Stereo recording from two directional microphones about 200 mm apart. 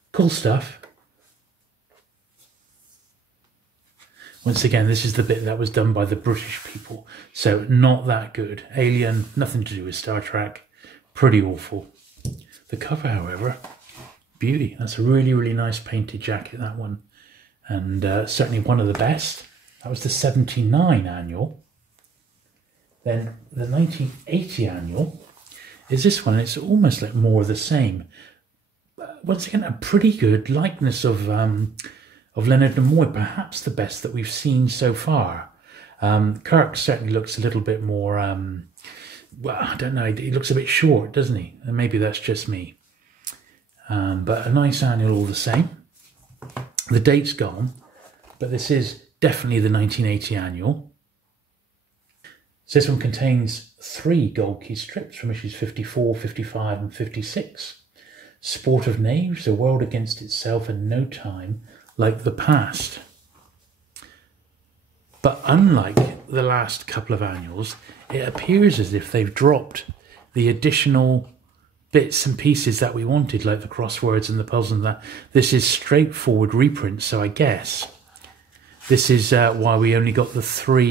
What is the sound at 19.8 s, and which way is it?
Speech, 55° right (ahead or behind).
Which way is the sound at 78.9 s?
55° right (ahead or behind).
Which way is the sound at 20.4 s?
55° right (ahead or behind).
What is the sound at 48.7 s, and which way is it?
Speech, 50° right (ahead or behind).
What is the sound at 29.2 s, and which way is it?
Speech, 55° right (ahead or behind).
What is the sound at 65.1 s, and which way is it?
Speech, 55° right (ahead or behind).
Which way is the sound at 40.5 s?
55° right (ahead or behind).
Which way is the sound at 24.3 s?
55° right (ahead or behind).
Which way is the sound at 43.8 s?
55° right (ahead or behind).